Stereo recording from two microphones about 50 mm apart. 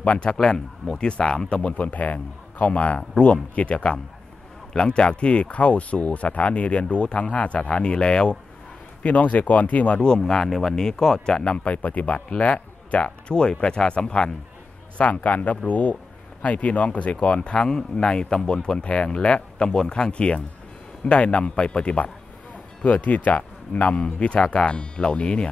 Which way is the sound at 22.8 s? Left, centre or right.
Left.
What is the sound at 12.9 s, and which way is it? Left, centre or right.
Speech, left.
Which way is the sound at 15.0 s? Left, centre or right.
Left.